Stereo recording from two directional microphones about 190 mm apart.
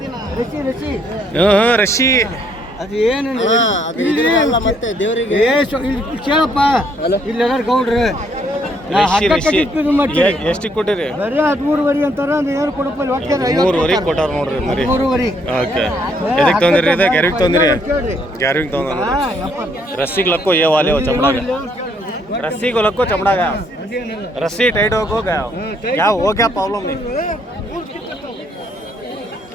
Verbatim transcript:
ರಶಿ ಅದು ಏನು ಮತ್ತೆ ದೇವರಿಗೆ ಕೇಳಪ್ಪ ಇಲ್ಲೆಲ್ಲಾರು ಗೌಡ್ರಿ ಎಷ್ಟಿಗೆ ಕೊಟ್ಟಿರಿ ಬರೀ ಹದಿಮೂರುವರೆ ಅಂತಾರ ಏನು ಕೊಡಪ್ಪ ಮೂರುವರೆ ಕೊಟ್ಟಾರ ನೋಡ್ರಿ ಮರಿ ಮೂರುವರೆ ಓಕೆ ಎದಕ್ಕೆ ತೊಂದ್ರಿ ಇದು ಗ್ಯಾರಿಗೆ ತೊಂದ್ರಿ ಗ್ಯಾರಿಗೆ ತೊಂದ್ರ ರಸ್ಸಿಗೆ ಲಕ್ಕೋ ಏ ವಾಲೆ ಚಮಡಾಗ रस्सी को लगो चमड़ा गया रस्सी टाइट हो गया क्या हो गया प्रॉब्लम नहीं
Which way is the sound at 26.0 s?
15° left (ahead or behind).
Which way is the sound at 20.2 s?
10° left (ahead or behind).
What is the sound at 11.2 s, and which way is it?
A man's voice, 10° right (ahead or behind).